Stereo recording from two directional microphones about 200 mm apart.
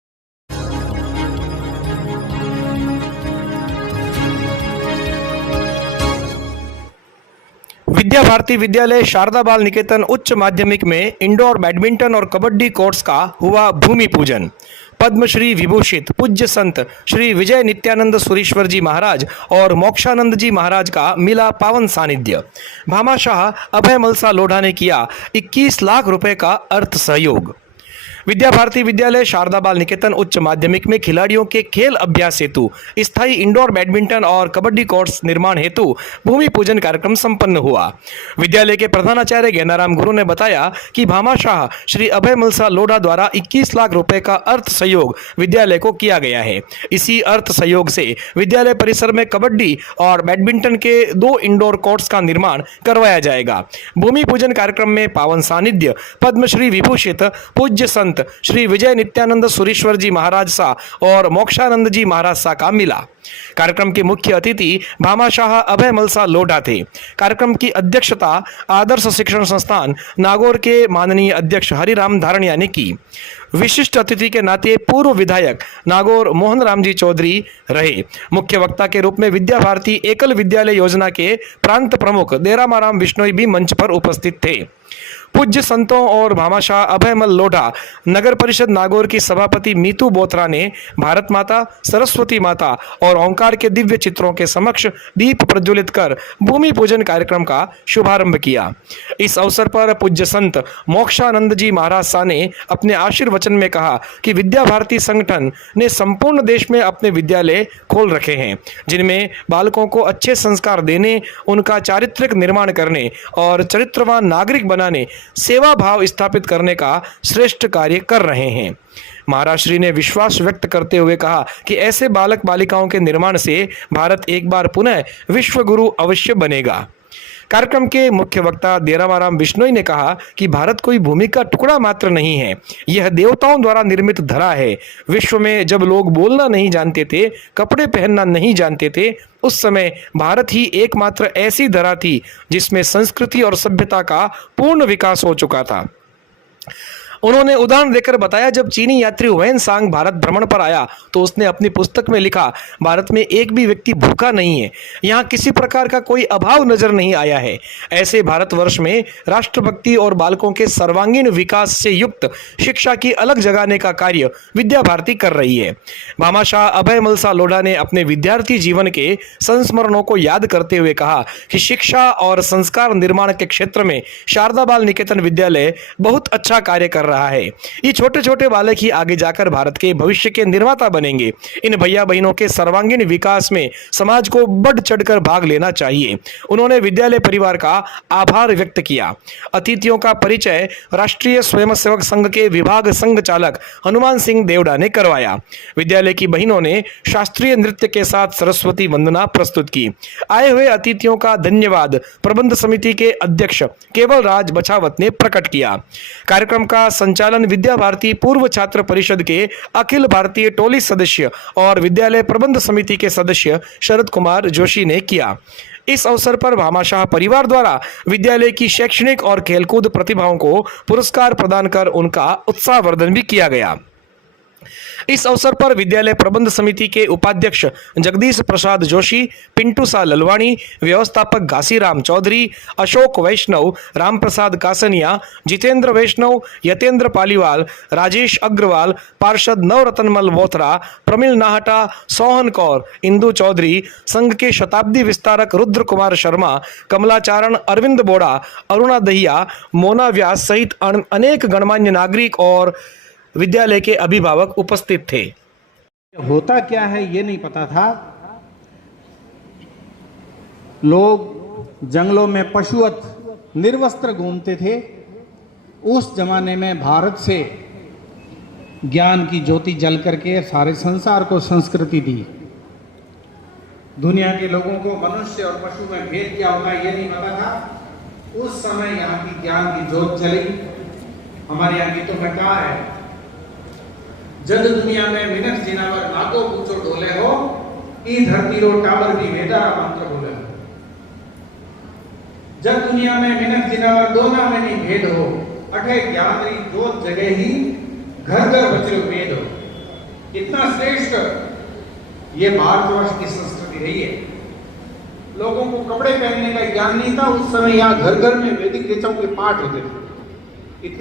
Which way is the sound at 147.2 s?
50° right (ahead or behind).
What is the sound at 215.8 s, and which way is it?
Speech, 50° right (ahead or behind).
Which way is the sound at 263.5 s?
50° left (ahead or behind).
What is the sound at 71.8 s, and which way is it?
Speech, 55° right (ahead or behind).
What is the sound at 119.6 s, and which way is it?
A man's voice, 50° right (ahead or behind).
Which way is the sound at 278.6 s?
50° left (ahead or behind).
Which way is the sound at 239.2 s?
50° right (ahead or behind).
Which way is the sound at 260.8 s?
50° left (ahead or behind).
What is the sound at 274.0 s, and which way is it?
A man's voice, 55° left (ahead or behind).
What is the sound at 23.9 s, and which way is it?
A man's voice, 55° right (ahead or behind).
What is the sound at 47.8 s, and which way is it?
A man's voice, 50° right (ahead or behind).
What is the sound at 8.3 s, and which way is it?
A man's voice, 60° right (ahead or behind).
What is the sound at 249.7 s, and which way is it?
Speech, 35° right (ahead or behind).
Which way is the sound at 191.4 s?
50° right (ahead or behind).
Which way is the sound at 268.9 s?
50° left (ahead or behind).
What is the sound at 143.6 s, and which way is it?
A man's voice, 50° right (ahead or behind).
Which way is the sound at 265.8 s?
50° left (ahead or behind).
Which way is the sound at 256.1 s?
45° left (ahead or behind).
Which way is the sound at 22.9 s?
40° right (ahead or behind).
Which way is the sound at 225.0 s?
50° right (ahead or behind).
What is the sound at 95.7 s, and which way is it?
Speech, 50° right (ahead or behind).